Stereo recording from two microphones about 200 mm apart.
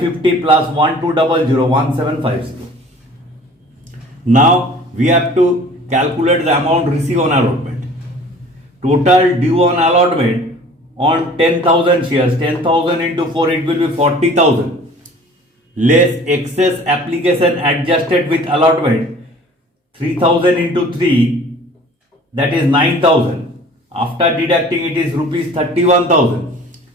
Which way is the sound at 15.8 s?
35° right (ahead or behind).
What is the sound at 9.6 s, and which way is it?
A man's voice, 30° right (ahead or behind).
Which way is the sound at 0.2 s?
25° right (ahead or behind).